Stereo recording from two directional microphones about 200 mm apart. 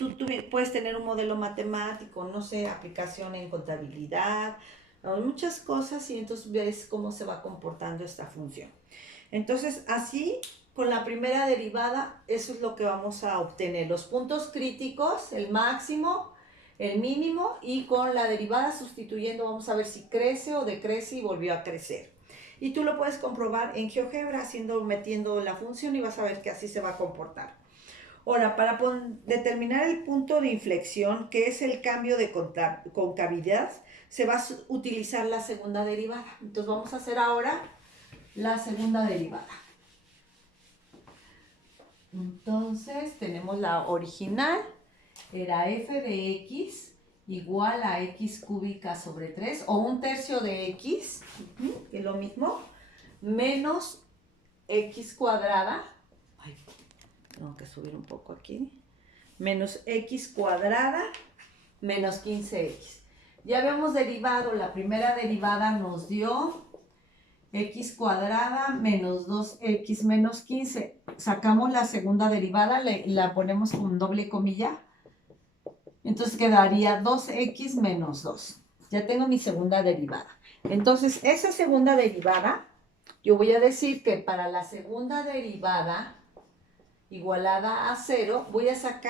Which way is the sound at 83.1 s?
45° right (ahead or behind).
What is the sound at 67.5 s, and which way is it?
A woman's voice, 15° left (ahead or behind).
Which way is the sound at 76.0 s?
15° left (ahead or behind).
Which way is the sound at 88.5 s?
30° right (ahead or behind).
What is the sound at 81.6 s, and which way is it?
A woman's voice, 55° right (ahead or behind).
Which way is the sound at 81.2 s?
45° right (ahead or behind).